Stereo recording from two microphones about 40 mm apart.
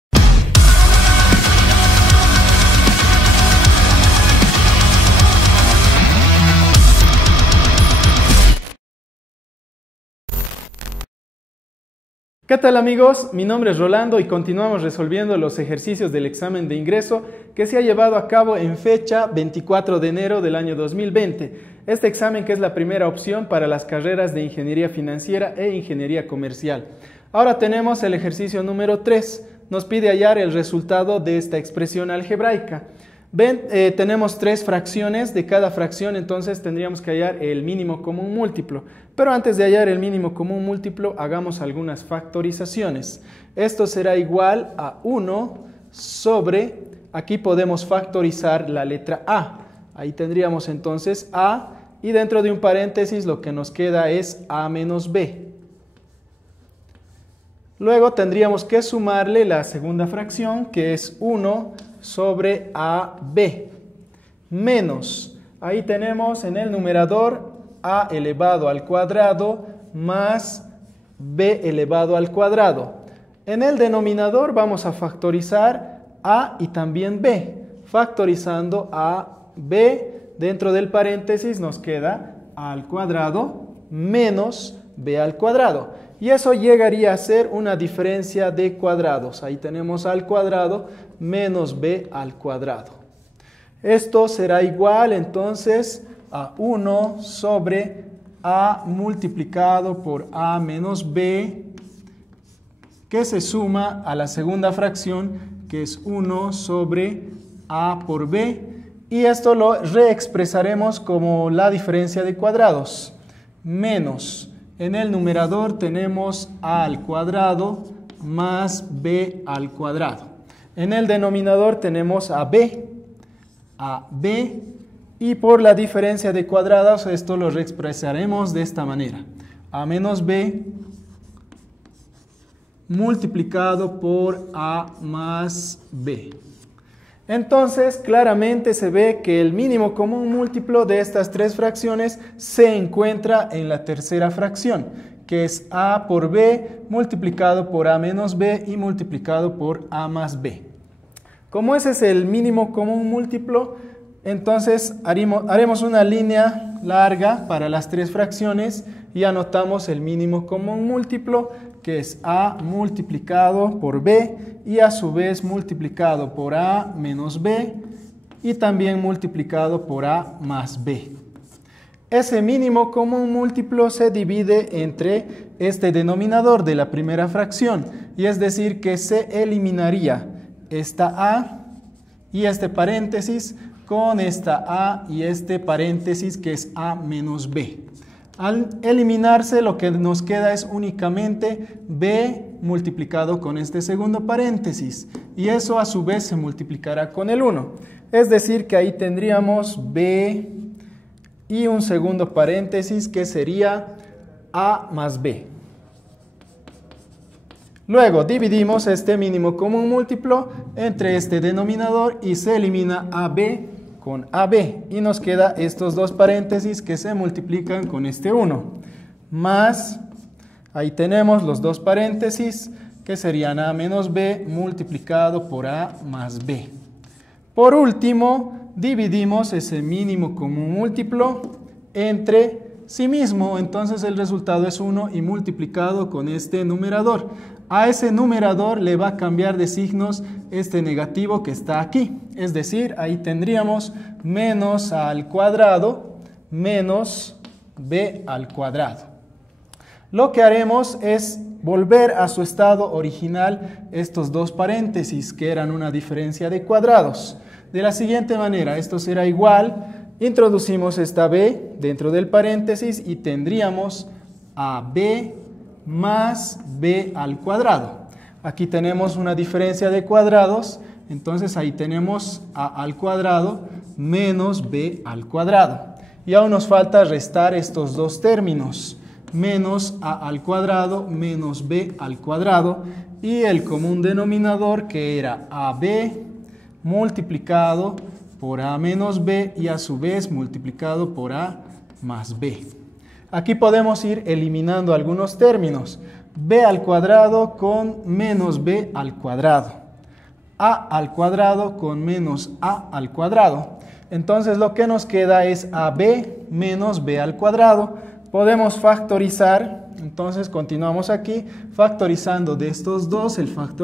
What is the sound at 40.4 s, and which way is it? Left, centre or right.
A man's voice, centre.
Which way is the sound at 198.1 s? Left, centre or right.
Left.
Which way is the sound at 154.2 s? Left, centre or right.
Centre.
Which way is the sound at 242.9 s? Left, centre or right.
Left.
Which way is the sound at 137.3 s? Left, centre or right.
Centre.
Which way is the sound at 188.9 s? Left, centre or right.
Centre.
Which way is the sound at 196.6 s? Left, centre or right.
Centre.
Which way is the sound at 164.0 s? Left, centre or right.
Left.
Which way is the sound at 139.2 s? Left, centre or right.
Centre.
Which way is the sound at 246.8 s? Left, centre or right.
Left.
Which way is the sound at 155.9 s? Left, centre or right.
Centre.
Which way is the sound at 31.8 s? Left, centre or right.
Left.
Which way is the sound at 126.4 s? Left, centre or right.
Centre.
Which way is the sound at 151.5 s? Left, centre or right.
Left.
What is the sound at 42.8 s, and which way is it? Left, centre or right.
A woman's voice, centre.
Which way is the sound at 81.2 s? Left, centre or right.
Left.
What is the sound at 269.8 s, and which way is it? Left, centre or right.
A man's voice, right.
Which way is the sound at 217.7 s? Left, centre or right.
Centre.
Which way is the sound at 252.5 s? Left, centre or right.
Centre.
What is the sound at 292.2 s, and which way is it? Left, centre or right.
A man's voice, centre.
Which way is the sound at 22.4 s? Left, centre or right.
Left.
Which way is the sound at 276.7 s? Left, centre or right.
Centre.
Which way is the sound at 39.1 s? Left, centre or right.
Left.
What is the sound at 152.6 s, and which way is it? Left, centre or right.
A woman's voice, centre.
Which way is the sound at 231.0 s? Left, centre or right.
Centre.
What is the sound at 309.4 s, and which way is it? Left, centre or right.
A woman's voice, centre.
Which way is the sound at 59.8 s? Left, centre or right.
Left.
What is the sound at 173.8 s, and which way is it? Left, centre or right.
A man's voice, left.